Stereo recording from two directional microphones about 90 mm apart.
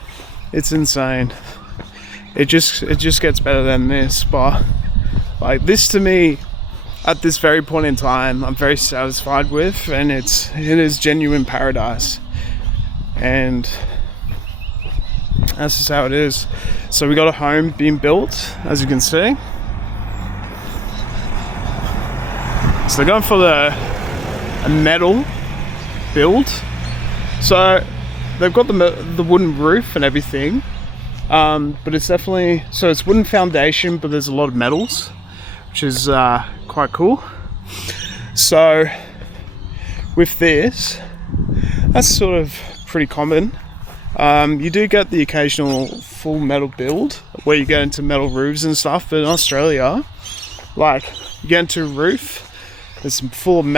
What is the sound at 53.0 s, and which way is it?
Speech, 5° left (ahead or behind).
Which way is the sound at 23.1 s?
15° left (ahead or behind).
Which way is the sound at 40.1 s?
15° left (ahead or behind).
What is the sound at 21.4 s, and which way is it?
Vehicle, 30° left (ahead or behind).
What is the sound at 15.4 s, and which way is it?
Speech, 15° left (ahead or behind).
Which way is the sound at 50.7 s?
20° left (ahead or behind).